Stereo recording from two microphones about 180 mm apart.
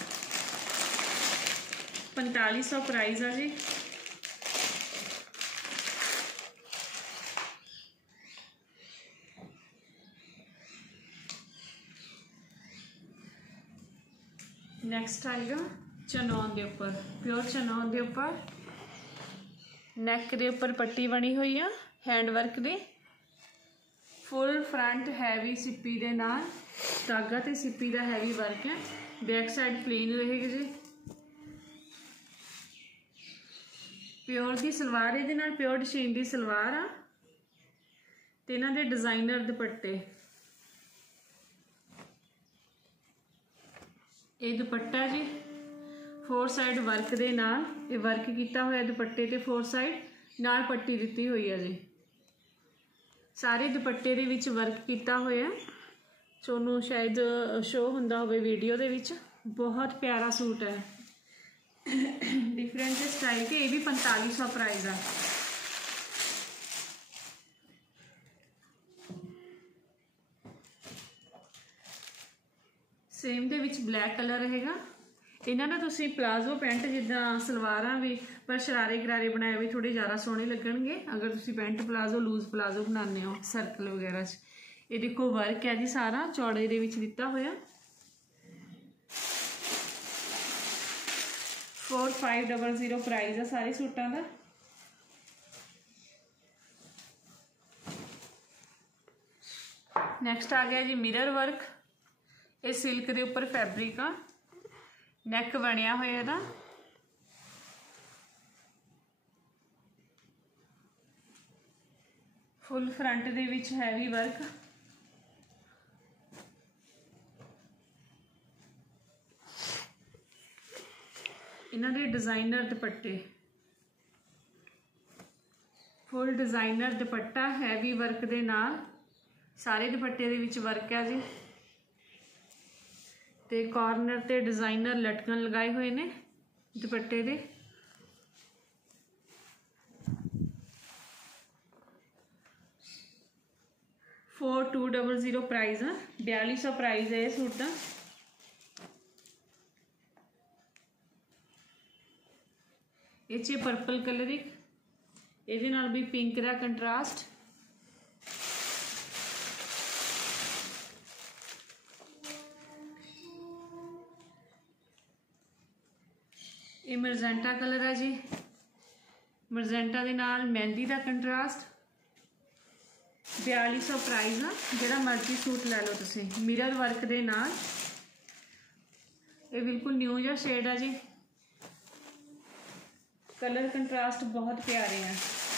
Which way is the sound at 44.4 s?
25° left (ahead or behind).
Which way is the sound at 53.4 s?
15° left (ahead or behind).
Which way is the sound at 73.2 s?
20° left (ahead or behind).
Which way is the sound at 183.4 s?
25° left (ahead or behind).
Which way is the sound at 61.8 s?
15° left (ahead or behind).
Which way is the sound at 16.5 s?
25° left (ahead or behind).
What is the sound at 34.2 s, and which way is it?
A woman's voice, 20° left (ahead or behind).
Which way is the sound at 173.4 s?
10° left (ahead or behind).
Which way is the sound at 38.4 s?
15° left (ahead or behind).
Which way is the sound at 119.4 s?
20° left (ahead or behind).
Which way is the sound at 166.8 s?
20° left (ahead or behind).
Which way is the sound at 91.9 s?
5° left (ahead or behind).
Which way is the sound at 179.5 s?
15° left (ahead or behind).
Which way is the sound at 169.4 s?
Centre (ahead or behind).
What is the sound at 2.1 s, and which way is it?
A woman's voice, 10° left (ahead or behind).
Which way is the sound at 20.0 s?
20° left (ahead or behind).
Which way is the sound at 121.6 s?
15° left (ahead or behind).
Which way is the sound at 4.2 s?
10° right (ahead or behind).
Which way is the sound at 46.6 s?
25° left (ahead or behind).